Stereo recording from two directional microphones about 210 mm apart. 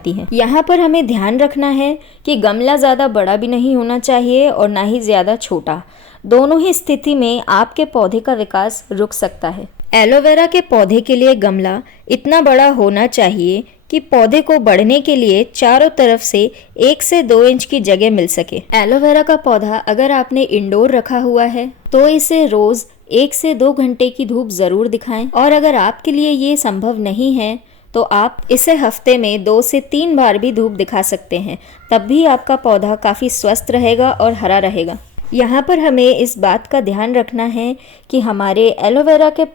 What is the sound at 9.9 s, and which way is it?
A woman's voice, 45° left (ahead or behind).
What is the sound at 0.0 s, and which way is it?
Speech, 20° left (ahead or behind).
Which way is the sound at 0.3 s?
35° left (ahead or behind).